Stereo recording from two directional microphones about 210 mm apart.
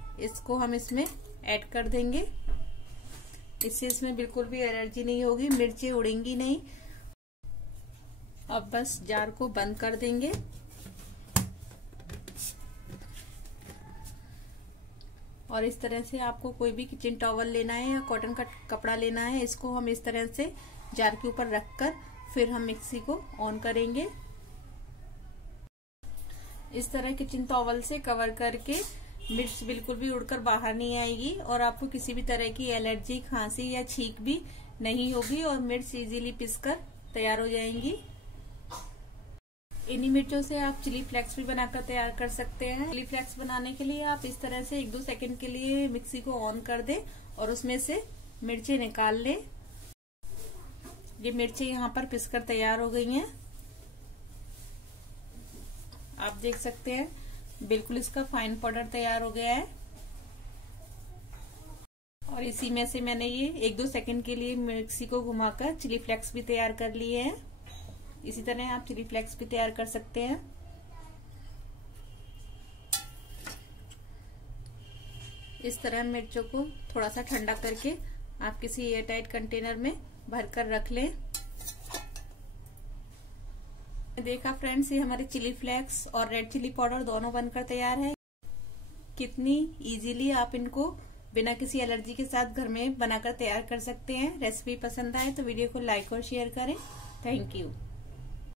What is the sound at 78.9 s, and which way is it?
A woman's voice, 40° left (ahead or behind).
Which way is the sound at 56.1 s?
35° left (ahead or behind).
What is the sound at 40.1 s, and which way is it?
A woman's voice, 30° left (ahead or behind).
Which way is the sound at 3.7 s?
35° left (ahead or behind).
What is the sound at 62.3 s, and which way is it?
A woman's voice, 30° left (ahead or behind).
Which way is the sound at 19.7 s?
40° left (ahead or behind).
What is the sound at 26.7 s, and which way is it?
A woman's voice, 25° left (ahead or behind).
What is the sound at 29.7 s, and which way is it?
A woman's voice, 35° left (ahead or behind).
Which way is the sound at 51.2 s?
30° left (ahead or behind).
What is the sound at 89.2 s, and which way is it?
A woman's voice, 30° left (ahead or behind).